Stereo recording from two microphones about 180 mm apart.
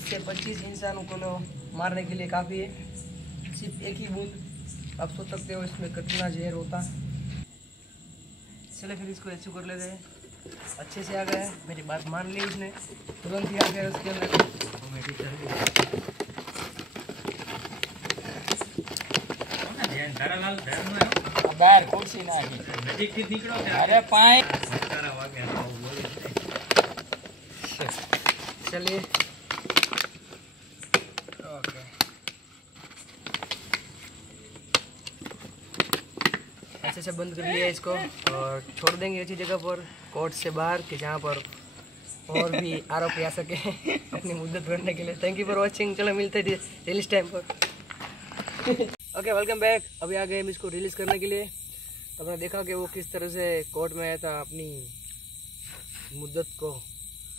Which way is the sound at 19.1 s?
5° left (ahead or behind).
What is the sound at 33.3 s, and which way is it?
Typing, 5° left (ahead or behind).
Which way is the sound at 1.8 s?
5° left (ahead or behind).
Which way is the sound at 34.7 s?
Centre (ahead or behind).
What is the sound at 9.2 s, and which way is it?
Speech, centre (ahead or behind).